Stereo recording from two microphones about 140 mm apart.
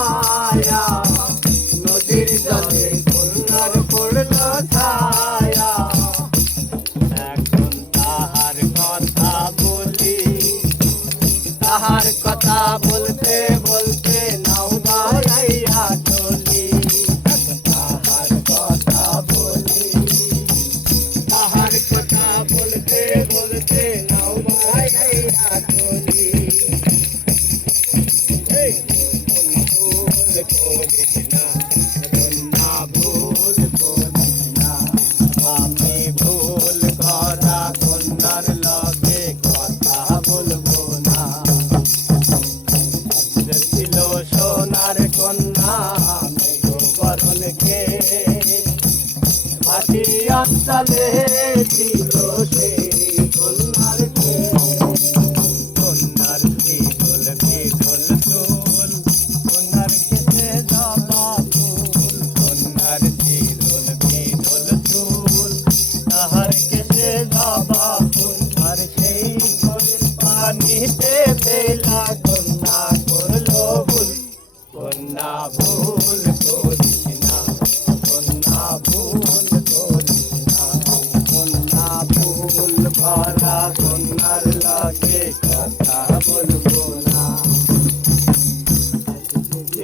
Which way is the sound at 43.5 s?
5° right (ahead or behind).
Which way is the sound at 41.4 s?
10° right (ahead or behind).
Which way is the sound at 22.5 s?
90° right.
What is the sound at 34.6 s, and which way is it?
Music, 10° left (ahead or behind).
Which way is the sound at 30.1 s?
90° right.